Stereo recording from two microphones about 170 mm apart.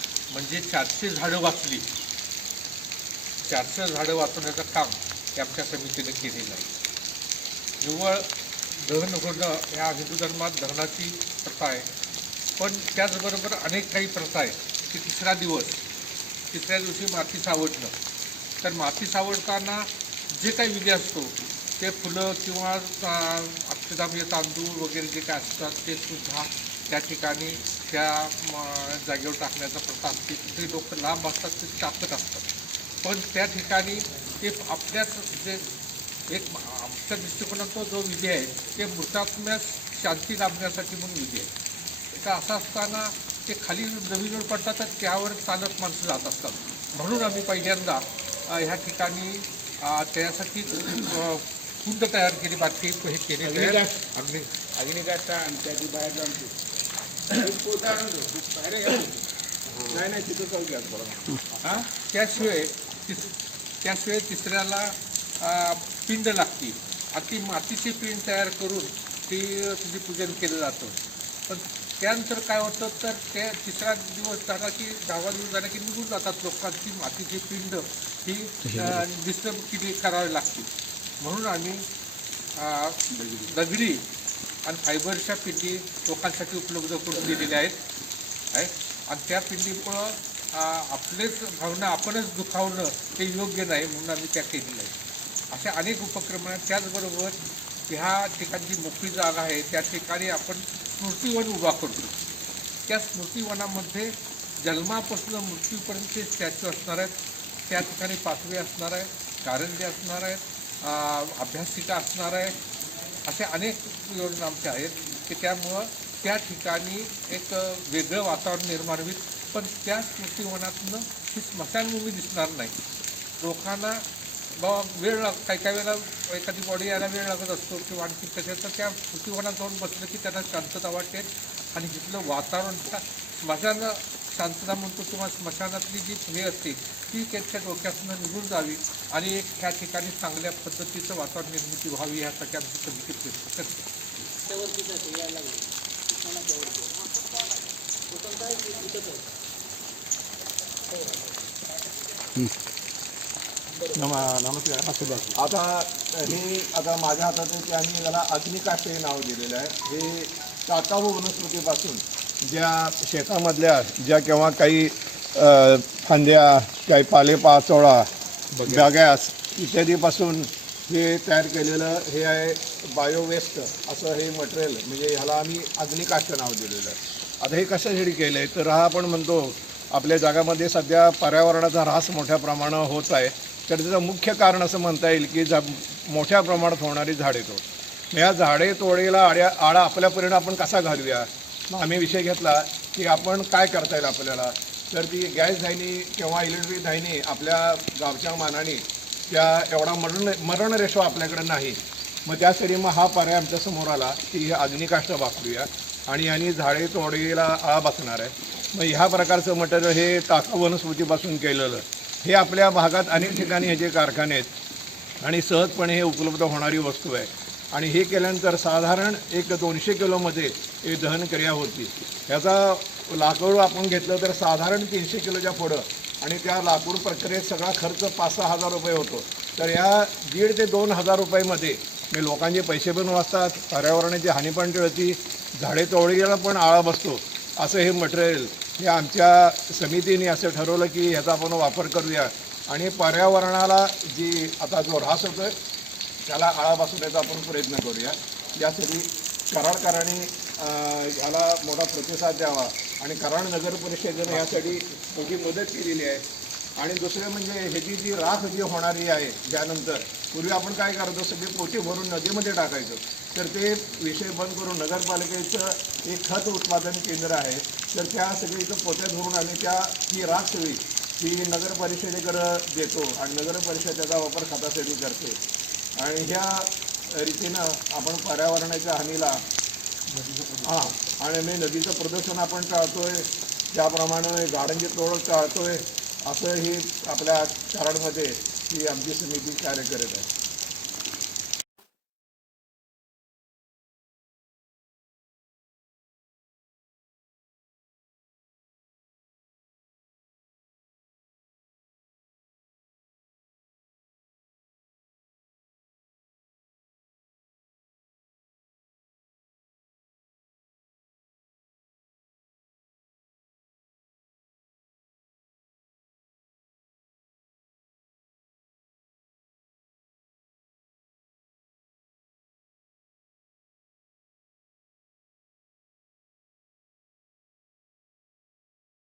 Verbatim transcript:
म्हणजे चारशे झाडं वाचली. चारशे झाडं वाचवण्याचं काम हे आमच्या समितीने केलेलं आहे. निव्वळ दहन होणं ह्या हिंदू धर्मात दहनाची प्रथा आहे, पण त्याचबरोबर अनेक काही प्रथा आहेत की तिसरा दिवस तिसऱ्या दिवशी माती सावडणं. तर माती सावडताना जे काही विधी असतो ते फुलं किंवा अक्षतामय तांदूळ वगैरे जे काय असतात ते सुद्धा त्या ठिकाणी त्या जागेवर टाकण्याचा प्रथा असते. ते लोक लांब असतात ते टाकत असतात, पण त्या ठिकाणी ते आपल्याच जे एक आमच्या दृष्टिकोनाचा जो विधी आहे ते मृतात्म्यास शांती लाभण्यासाठी म्हणून विधी आहे. तर असं असताना ते खाली जमिनीवर पडतात तर त्यावर चालत माणसं जात असतात. म्हणून आम्ही पहिल्यांदा ह्या ठिकाणी त्यासाठी कुंड तयार केली, बाकी हे केले अग्नि अग्निकाष्ठा आणि त्याची बाहेर जाऊन नाही नाही तिथं चौकी हां. त्याशिवाय तिस त्याशिवाय तिसऱ्याला पिंड लागते आणि ती मातीची पिंड तयार करून ती तिचे पूजन केलं जातं. पण त्यानंतर काय होतं तर त्या तिसरा दिवस झाला की दहावा दिवस झाला की निघून जातात लोकांची मातीची पिंड ही डिस्टर्ब केली करावी लागते. म्हणून आम्ही दगडी आणि फायबरच्या पिंडी लोकांसाठी उपलब्ध करून दिलेल्या आहेत आहे आणि त्या पिंडीमुळं आपलेच भावना आपणच दुखावणं ते योग्य नाही, म्हणून आम्ही त्या केलेल्या आहेत. असे अनेक उपक्रम आहेत. त्याचबरोबर ह्या ठिकाणी जी मोकळी जागा आहे त्या ठिकाणी आपण स्मृतिवन उभा करतो. त्या स्मृतिवनामध्ये जन्मापासून मृत्यूपर्यंतचे स्टॅच्यू असणार आहेत. त्या ठिकाणी पाचवे असणार आहे, कारंजे असणार आहेत, अभ्यासिका असणार आहे. असे अनेक योजना आमच्या आहेत की त्यामुळं त्या ठिकाणी एक वेगळं वातावरण निर्माण होईल. पण त्या स्मृतिवनातनं ही स्मशानभूमी दिसणार नाही. लोकांना बाबा वेळ लाग काही काही वेळेला एखादी बॉडी यायला वेळ लागत असतो किंवा आणखी कशात, तर त्या स्मृतिवनात जाऊन बसलं की त्यांना शांतता वाटते आणि तिथलं वातावरण स्मशान शांतता म्हणतो किंवा स्मशानातली जी हे असते ती त्याच्या डोक्यातून निघून जावी आणि एक ह्या ठिकाणी चांगल्या पद्धतीचं वातावरण निर्मिती व्हावी ह्यासाठी आमची समिती प्रयत्न करते. आता हे आता माझ्या हातात आहे की आम्ही याला अग्निकाष्ठ हे नाव दिलेलं आहे. हे टाकाऊ वनस्पतीपासून ज्या शेतामधल्या ज्या किंवा काही फांद्या काही पालेपाचोळा बागॅस इत्यादीपासून हे तयार केलेलं हे आहे बायोवेस्ट असं हे मटेरियल, म्हणजे ह्याला आम्ही अग्निकाष्ठ नाव दिलेलं आहे. आता हे कशासाठी केलं आहे तर हा आपण म्हणतो आपल्या जगामध्ये सध्या पर्यावरणाचा ऱ्हास मोठ्या प्रमाणावर होत आहे, तर त्याचं मुख्य कारण असं म्हणता येईल की जा मोठ्या प्रमाणात होणारी झाडेतोड. या झाडेतोडीला आड्या आळा आपल्यापर्यंत आपण कसा घालूया, मग आम्ही विषय घेतला की आपण काय करता येईल आपल्याला. तर ती गॅस धायनी किंवा इलेक्ट्रिक धायनी आपल्या गावच्या मानाने त्या एवढा मरण मरण रेशो आपल्याकडे नाही, मग त्यासाठी मग हा पर्याय आमच्यासमोर आला की अग्निकाष्ठ वापरूया आणि यांनी झाडे तोडीला आळा बसणार आहे. मग ह्या प्रकारचं मटेरियल हे टाकाऊ वनस्पतीपासून केलेलं हे आपल्या भागात अनेक ठिकाणी ह्याचे कारखाने आहेत आणि सहजपणे हे उपलब्ध होणारी वस्तू आहे. आणि हे केल्यानंतर साधारण एक दोनशे किलोमध्ये हे दहनक्रिया होती. याचा लाकूड आपण घेतलं तर साधारण तीनशे किलोच्या पुढं आणि त्या लाकूड प्रक्रियेत सगळा खर्च पाच सहा हजार रुपये होतो. तर या दीड ते दोन हजार रुपयेमध्ये मी लोकांचे पैसे पण वाचतात, पर्यावरणाची हानी पण टळती, झाडे तोडीला पण आळा बसतो. असं हे मटेरियल हे आमच्या समितीने असं ठरवलं की ह्याचा आपण वापर करूया आणि पर्यावरणाला जी आता जो ऱ्हास होतो आहे त्याला आळा बसवण्याचा आपण प्रयत्न करूया. यासाठी कराडकरांनी याला मोठा प्रतिसाद द्यावा आणि कराड नगर परिषदेने यासाठी मोठी मदत केलेली आहे. आणि दुसरं म्हणजे ह्याची जी राख जी होणारी आहे त्यानंतर पूर्वी आपण काय करतो सगळी पोती भरून नदीमध्ये टाकायचो, तर ते विषय बंद करून नगरपालिकेचं एक खत उत्पादन केंद्र आहे, तर त्या सगळी इथं पोत्यात भरून आम्ही त्या ती राख सगळी ती नगर परिषदेकडं देतो आणि नगर परिषद त्याचा वापर खतासाठी करते. आणि ह्या रीतीनं आपण पर्यावरणाच्या हानीला हां आणि मी नदीचं प्रदूषण आपण टाळतो आहे, त्याप्रमाणे झाडांची तोड टाळतो आहे, असं ही आपल्या कराडमध्ये ही आमची समिती कार्य करत आहे.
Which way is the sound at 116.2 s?
Centre (ahead or behind).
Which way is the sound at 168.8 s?
5° right (ahead or behind).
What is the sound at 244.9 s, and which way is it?
Speech, 5° left (ahead or behind).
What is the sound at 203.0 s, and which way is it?
Speech, 35° right (ahead or behind).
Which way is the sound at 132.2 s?
Centre (ahead or behind).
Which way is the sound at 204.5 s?
Centre (ahead or behind).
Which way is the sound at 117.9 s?
Centre (ahead or behind).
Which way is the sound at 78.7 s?
Centre (ahead or behind).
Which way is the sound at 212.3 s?
Centre (ahead or behind).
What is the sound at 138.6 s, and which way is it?
Speech, centre (ahead or behind).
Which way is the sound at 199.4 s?
15° left (ahead or behind).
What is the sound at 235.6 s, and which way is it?
Speech, centre (ahead or behind).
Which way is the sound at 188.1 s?
5° left (ahead or behind).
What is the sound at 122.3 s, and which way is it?
Speech, centre (ahead or behind).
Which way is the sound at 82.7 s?
5° right (ahead or behind).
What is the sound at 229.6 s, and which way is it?
Speech, 15° left (ahead or behind).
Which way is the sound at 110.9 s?
Centre (ahead or behind).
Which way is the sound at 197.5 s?
20° left (ahead or behind).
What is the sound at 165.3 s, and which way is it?
Speech, 25° right (ahead or behind).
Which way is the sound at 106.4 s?
Centre (ahead or behind).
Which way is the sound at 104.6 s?
Centre (ahead or behind).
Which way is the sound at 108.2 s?
Centre (ahead or behind).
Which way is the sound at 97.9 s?
Centre (ahead or behind).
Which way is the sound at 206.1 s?
10° left (ahead or behind).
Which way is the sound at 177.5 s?
5° left (ahead or behind).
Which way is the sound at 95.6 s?
Centre (ahead or behind).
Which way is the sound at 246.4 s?
15° left (ahead or behind).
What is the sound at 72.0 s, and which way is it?
Speech, centre (ahead or behind).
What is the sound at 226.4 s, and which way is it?
Speech, 20° left (ahead or behind).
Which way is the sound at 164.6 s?
5° right (ahead or behind).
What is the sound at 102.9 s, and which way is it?
Speech, centre (ahead or behind).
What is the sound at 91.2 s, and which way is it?
Speech, centre (ahead or behind).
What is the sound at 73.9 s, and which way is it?
Speech, centre (ahead or behind).